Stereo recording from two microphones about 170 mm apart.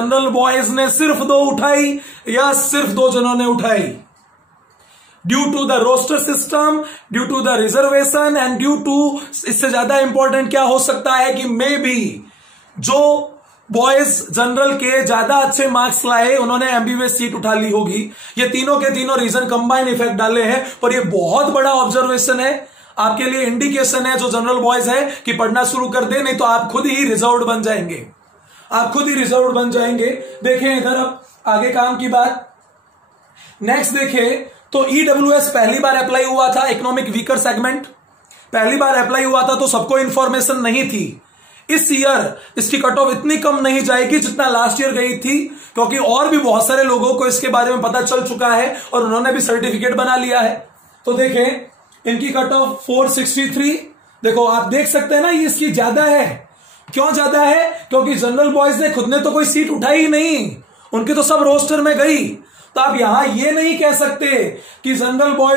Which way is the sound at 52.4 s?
35° right (ahead or behind).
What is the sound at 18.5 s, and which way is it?
A man's voice, centre (ahead or behind).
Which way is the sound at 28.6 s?
25° right (ahead or behind).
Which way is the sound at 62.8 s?
10° right (ahead or behind).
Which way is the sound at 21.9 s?
5° right (ahead or behind).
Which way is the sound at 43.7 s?
Centre (ahead or behind).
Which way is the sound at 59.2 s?
15° right (ahead or behind).